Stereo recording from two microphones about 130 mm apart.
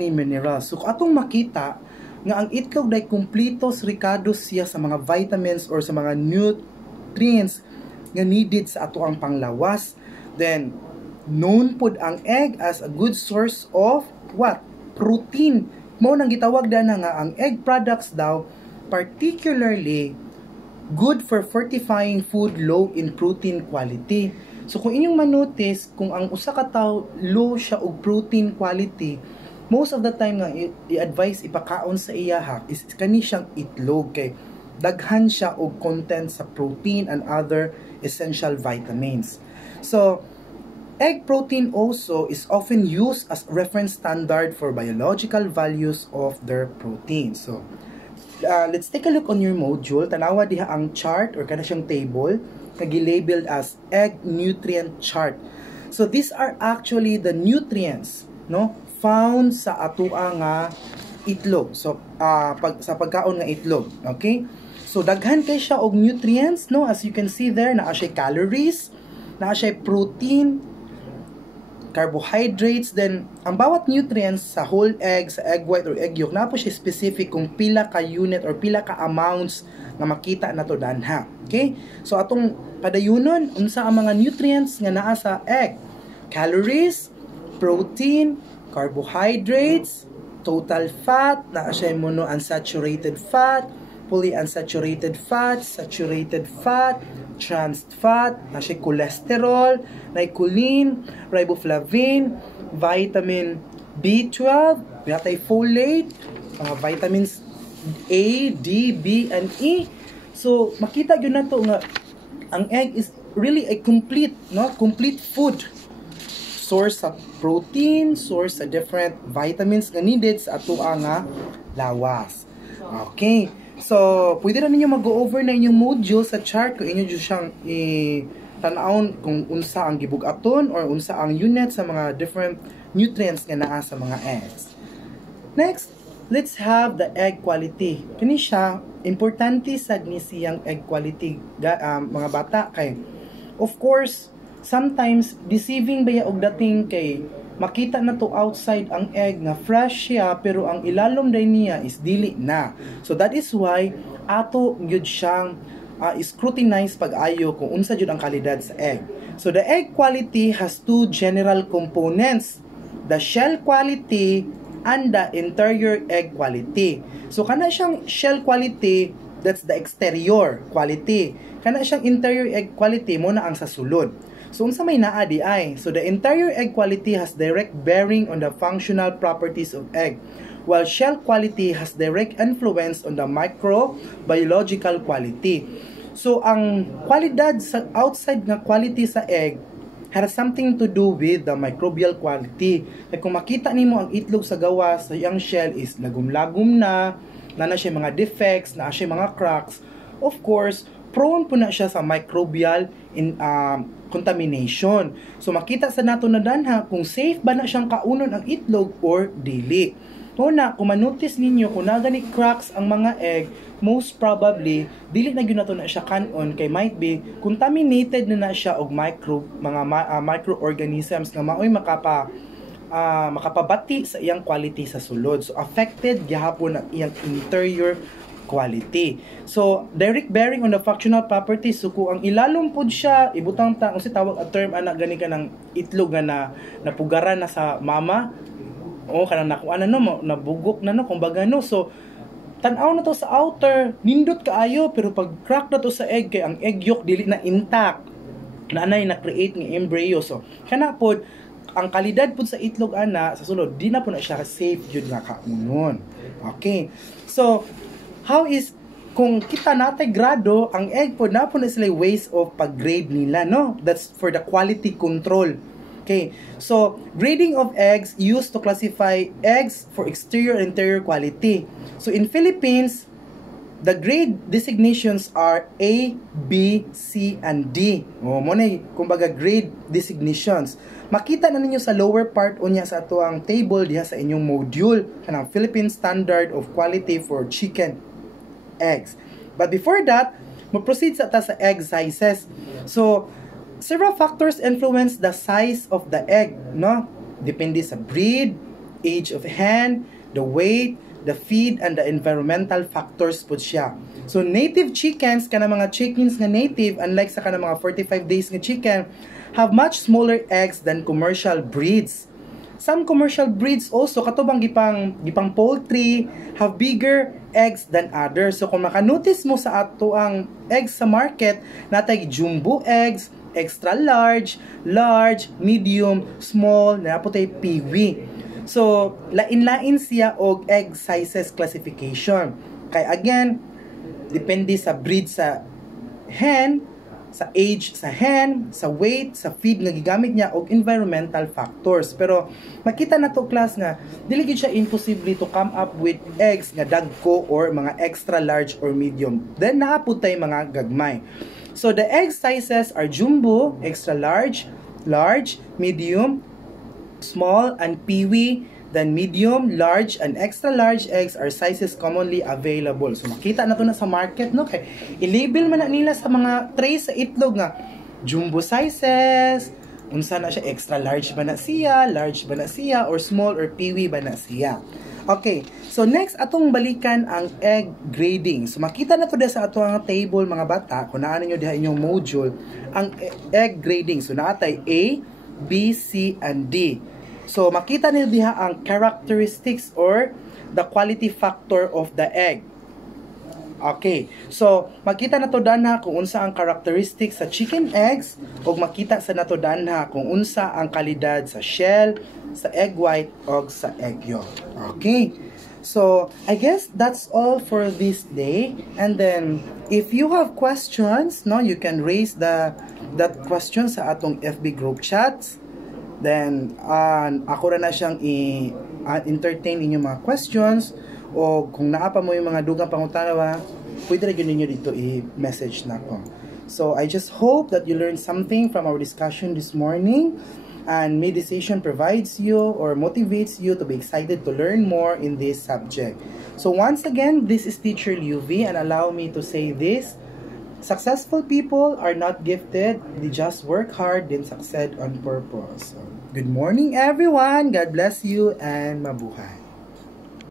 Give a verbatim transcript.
minerals. So atong makita nga ang itlog day kumpletos ricado siya sa mga vitamins or sa mga nutrients nga needed sa ato ang panglawas. Then known pod ang egg as a good source of what? Protein. Mo nang gitawag da na nga ang egg products daw particularly good for fortifying food low in protein quality. So kung inyong manotice, kung ang usa ka tawo low siya og protein quality, most of the time nga i-advise ipakaon sa iya ha is kani siyang itlog kay daghan siya og content sa protein and other essential vitamins. So egg protein also is often used as reference standard for biological values of their protein. So, uh, let's take a look on your module. Tanawa diha ang chart or kana siyang table na gilabeled as egg nutrient chart. So, these are actually the nutrients, no, found sa atoa nga itlog. So, uh, pag, sa pagkaon nga itlog, okay? So, daghan kay siya og nutrients, no? As you can see there, naa siya calories, naa siya protein, carbohydrates. Then ang bawat nutrients sa whole egg, sa egg white or egg yolk, na po siya specific kung pila ka unit or pila ka amounts na makita na to danha. Okay? So atong padayunon unsa ang mga nutrients nga naa sa egg? Calories, protein, carbohydrates, total fat, naa siya monounsaturated fat, polyunsaturated fat, saturated fat, trans fat, na siya cholesterol, choline, riboflavin, vitamin B twelve, natay folate, uh, vitamins A, D, B, and E. So makita yun na to nga ang egg is really a complete, no, complete food source sa protein, source sa different vitamins nga needed sa ato nga lawas. Okay. So, pwede na ninyo mag-go over na inyong module sa chart kung inyo siyang i-tanawon kung unsa ang gibug-aton or unsa ang unit sa mga different nutrients nga naa sa mga eggs. Next, let's have the egg quality. Kani siya, importante sad ni siyang egg quality um, mga bata kay. Of course, sometimes deceiving ba ya og dating kay makita na to outside ang egg nga fresh siya pero ang ilalom day niya is dili na. So that is why ato gyud siyang uh, scrutinize pag-ayo kung unsa jud ang kalidad sa egg. So the egg quality has two general components, the shell quality and the interior egg quality. So kana siyang shell quality, that's the exterior quality. Kana siyang interior egg quality mo na ang sa sulod. So, unsa may naa di ay? So, the interior egg quality has direct bearing on the functional properties of egg, while shell quality has direct influence on the microbiological quality. So, ang kwalidad sa outside nga quality sa egg has something to do with the microbial quality. Kaya kung makita nimo ang itlog sa gawas, sa iyang shell is lagum-lagum na, na na siya mga defects, na siya mga cracks, of course, prone po na siya sa microbial in uh, contamination. So makita sa nato na danha kung safe ba na siyang kaunon ang itlog or dili. Una, kung manotice ninyo kung nagani cracks ang mga egg, most probably dili na gyud nato na siya kanon kay might be contaminated na na siya og micro mga uh, microorganisms nga maoy makapa uh, makapabati sa iyang quality sa sulod. So affected gihapon ang iyang interior quality. So, direct bearing on the functional properties. So, kung ang ilalom po siya, ibutang ta, kasi tawag a term, anak, gani ka ng itlog na napugaran na sa mama, Oh, kanang nakuha na no, nabugok na no, kumbaga no. So, tanaw na to sa outer, nindot kaayo, pero pag crack na to sa egg, kay ang egg yolk dili na intact. Naanay na-create ng embryo. So, kana pod, ang kalidad po sa itlog ana, sa sulod, di na po na siya safe yun nga kaunon. Okay. So, how is, kung kita natin grado, ang egg po na po na sila ways of pag-grade nila, no? That's for the quality control. Okay. So, grading of eggs used to classify eggs for exterior and interior quality. So, in Philippines, the grade designations are A, B, C, and D. O, mo na, kumbaga grade designations. Makita na ninyo sa lower part o niya sa atuang table diha sa inyong module, kanang Philippine Standard of Quality for Chicken Eggs. But before that, mo-proceed sa ta sa egg sizes. So, several factors influence the size of the egg, no? Depende sa breed, age of hen, the weight, the feed, and the environmental factors po siya. So, native chickens, kana mga chickens nga native, unlike sa kana mga forty-five days nga chicken, have much smaller eggs than commercial breeds. Some commercial breeds also, katubang gipang, gipang poultry, have bigger eggs than others. So, kung makanotice mo sa ato ang eggs sa market, natay jumbo eggs, extra large, large, medium, small, na po tayo peewee. So, lain-lain siya og egg sizes classification. Kaya again, depende sa breed sa hen, sa age sa hen, sa weight, sa feed nga gigamit niya og environmental factors. Pero makita na to class nga dili gid siya impossible to come up with eggs nga dagko or mga extra large or medium. Then naaputay mga gagmay. So the egg sizes are jumbo, extra large, large, medium, small, and peewee. Then medium, large, and extra large eggs are sizes commonly available. So makita na to na sa market, no? Kay i-label man na nila sa mga tray sa itlog nga jumbo sizes, unsa na siya, extra large ba na siya, large ba na siya, or small or peewee ba na siya. Okay, so next atong balikan ang egg grading. So makita na to da sa atong table mga bata, kung naan niyo diha inyong module, ang egg grading. So naatay A, B, C, and D. So, makita niyo diha ang characteristics or the quality factor of the egg. Okay. So, makita na to danha kung unsa ang characteristics sa chicken eggs o makita sa nato danha kung unsa ang kalidad sa shell, sa egg white o sa egg yolk. Okay. So, I guess that's all for this day. And then, if you have questions, no, you can raise the that question sa atong F B group chats. Then, uh, ako na na siyang i-entertain uh, inyong mga questions. O kung naapa mo yung mga dugang pangutanawa, pwede rin ninyo dito i-message na ko. So, I just hope that you learned something from our discussion this morning. And may this session provides you or motivates you to be excited to learn more in this subject. So, once again, this is Teacher Liu V, and allow me to say this. Successful people are not gifted, they just work hard and succeed on purpose. So, good morning everyone, God bless you, and mabuhay.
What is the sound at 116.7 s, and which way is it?
Speech, 15° left (ahead or behind).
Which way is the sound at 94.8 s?
10° left (ahead or behind).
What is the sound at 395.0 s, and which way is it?
A woman's voice, 30° left (ahead or behind).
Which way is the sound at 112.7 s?
15° left (ahead or behind).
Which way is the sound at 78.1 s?
10° left (ahead or behind).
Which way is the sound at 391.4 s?
55° right (ahead or behind).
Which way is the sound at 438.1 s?
25° left (ahead or behind).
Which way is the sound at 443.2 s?
15° left (ahead or behind).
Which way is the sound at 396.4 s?
60° right (ahead or behind).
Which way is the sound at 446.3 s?
15° left (ahead or behind).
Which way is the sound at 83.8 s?
15° left (ahead or behind).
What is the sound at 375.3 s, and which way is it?
A woman's voice, 20° left (ahead or behind).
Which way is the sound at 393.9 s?
60° right (ahead or behind).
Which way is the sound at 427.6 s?
25° left (ahead or behind).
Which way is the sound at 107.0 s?
15° left (ahead or behind).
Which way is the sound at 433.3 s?
30° left (ahead or behind).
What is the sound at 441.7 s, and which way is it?
Speech, 5° left (ahead or behind).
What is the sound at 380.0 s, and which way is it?
Speech, 10° left (ahead or behind).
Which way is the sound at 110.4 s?
15° left (ahead or behind).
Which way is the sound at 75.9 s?
15° left (ahead or behind).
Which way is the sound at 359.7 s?
25° left (ahead or behind).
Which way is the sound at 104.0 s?
10° left (ahead or behind).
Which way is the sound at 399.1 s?
60° right (ahead or behind).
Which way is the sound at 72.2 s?
45° right (ahead or behind).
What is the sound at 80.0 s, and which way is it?
Speech, 25° left (ahead or behind).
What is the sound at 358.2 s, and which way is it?
Speech, 10° right (ahead or behind).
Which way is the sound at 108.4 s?
20° left (ahead or behind).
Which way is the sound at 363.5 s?
15° left (ahead or behind).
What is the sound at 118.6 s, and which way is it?
Speech, 15° left (ahead or behind).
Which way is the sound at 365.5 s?
20° left (ahead or behind).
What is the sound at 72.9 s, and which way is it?
Speech, 20° left (ahead or behind).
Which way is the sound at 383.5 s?
15° left (ahead or behind).